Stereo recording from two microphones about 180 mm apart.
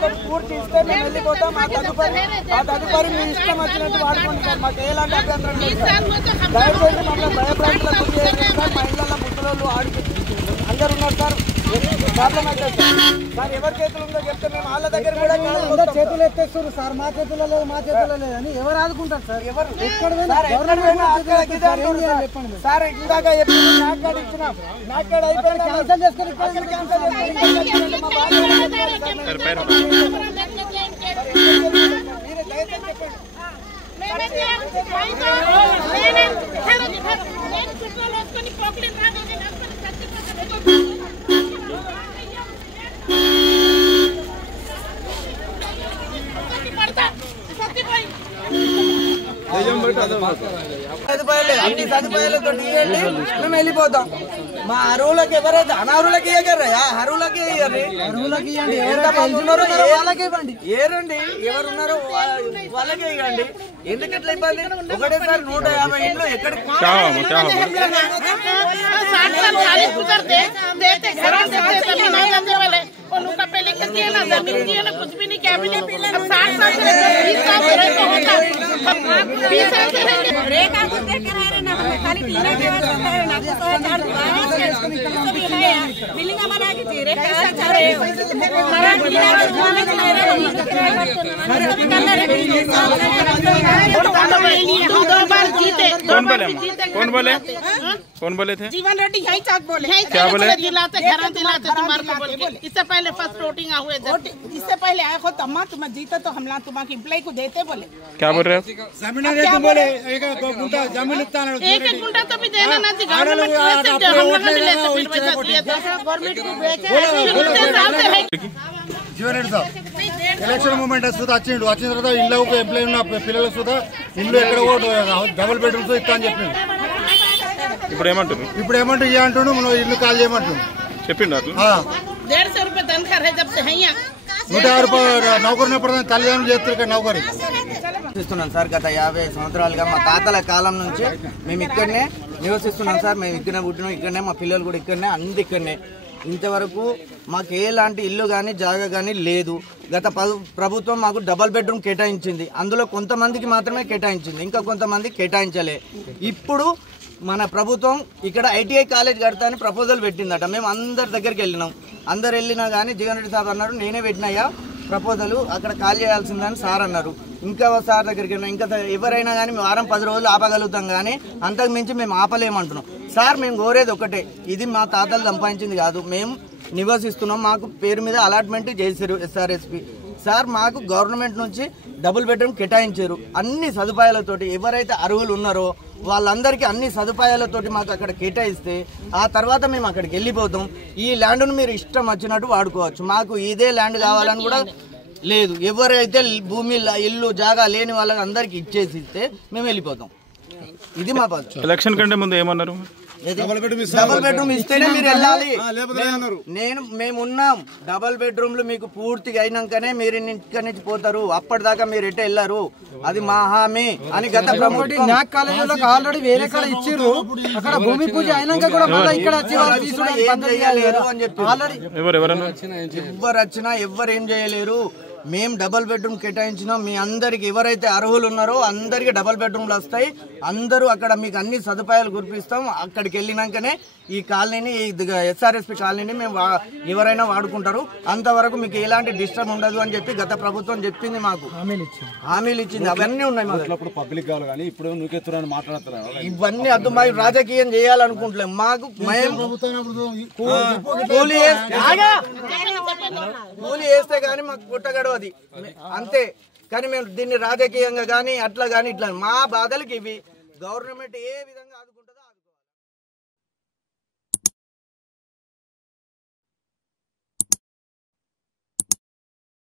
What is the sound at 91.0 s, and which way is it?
Speech, 90° left.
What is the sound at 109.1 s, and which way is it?
A man's voice, 75° left (ahead or behind).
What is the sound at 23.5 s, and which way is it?
Speech, 20° right (ahead or behind).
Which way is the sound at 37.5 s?
30° left (ahead or behind).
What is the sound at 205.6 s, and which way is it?
Speech, 90° left.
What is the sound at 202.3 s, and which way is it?
A man's voice, 15° right (ahead or behind).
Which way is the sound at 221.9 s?
15° right (ahead or behind).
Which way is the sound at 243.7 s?
60° left (ahead or behind).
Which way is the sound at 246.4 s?
25° left (ahead or behind).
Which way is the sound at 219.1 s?
Centre (ahead or behind).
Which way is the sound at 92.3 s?
80° left.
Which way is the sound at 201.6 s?
10° right (ahead or behind).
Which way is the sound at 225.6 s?
25° left (ahead or behind).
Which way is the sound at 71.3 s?
35° left (ahead or behind).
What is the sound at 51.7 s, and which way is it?
Speech, 25° left (ahead or behind).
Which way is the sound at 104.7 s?
30° left (ahead or behind).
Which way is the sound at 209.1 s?
20° left (ahead or behind).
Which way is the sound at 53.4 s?
20° left (ahead or behind).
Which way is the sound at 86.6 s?
20° left (ahead or behind).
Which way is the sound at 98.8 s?
35° left (ahead or behind).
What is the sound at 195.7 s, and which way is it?
Speech, 20° left (ahead or behind).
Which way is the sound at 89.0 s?
70° left (ahead or behind).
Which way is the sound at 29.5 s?
20° right (ahead or behind).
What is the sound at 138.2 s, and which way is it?
Speech, 25° left (ahead or behind).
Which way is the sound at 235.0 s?
20° left (ahead or behind).